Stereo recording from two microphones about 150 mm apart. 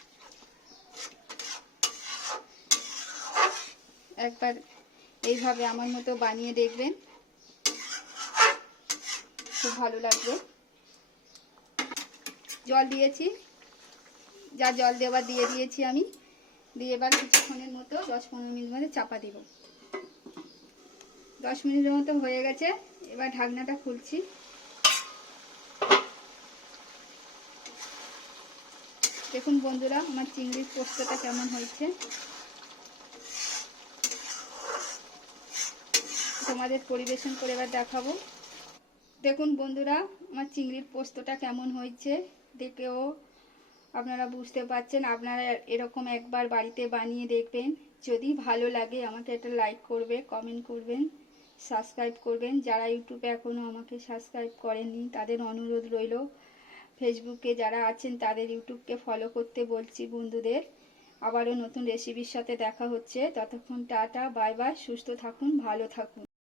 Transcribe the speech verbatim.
একবার এইভাবে আমার মতো বানিয়ে দেখবেন, খুব ভালো লাগবে। জল দিয়েছি, যা জল দেওয়ার দিয়ে দিয়েছি আমি। দিয়ে এবার কিছুক্ষণের মতো দশ পনেরো মিনিট মধ্যে চাপা দিব। দশ মিনিটের মতো হয়ে গেছে, এবার ঢাকনাটা খুলছি। দেখুন বন্ধুরা, আমার চিংড়ির পোস্তটা কেমন হয়েছে। তোমাদের পরিবেশন করে এবার দেখাবো। দেখুন বন্ধুরা, আমার চিংড়ির পোস্তটা কেমন হয়েছে দেখেও আপনারা বুঝতে পারছেন। আপনারা এরকম একবার বাড়িতে বানিয়ে দেখবেন। যদি ভালো লাগে আমাকে একটা লাইক করবে, কমেন্ট করবেন, সাবস্ক্রাইব করবেন। যারা ইউটিউবে এখনও আমাকে সাবস্ক্রাইব করেননি তাদের অনুরোধ রইল। ফেসবুকে যারা আছেন তাদের ইউটিউবকে ফলো করতে বলছি বন্ধুদের। আবারও নতুন রেসিপির সাথে দেখা হচ্ছে। ততক্ষণ টাটা, বাই বাই, সুস্থ থাকুন, ভালো থাকুন।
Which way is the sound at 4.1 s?
85° left.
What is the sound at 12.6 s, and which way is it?
A woman's voice, 90° left.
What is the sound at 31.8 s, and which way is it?
Speech, 80° left.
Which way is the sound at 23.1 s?
75° left (ahead or behind).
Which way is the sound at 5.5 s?
75° left (ahead or behind).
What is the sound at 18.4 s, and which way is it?
A woman's voice, 85° left.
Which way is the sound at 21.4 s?
75° left (ahead or behind).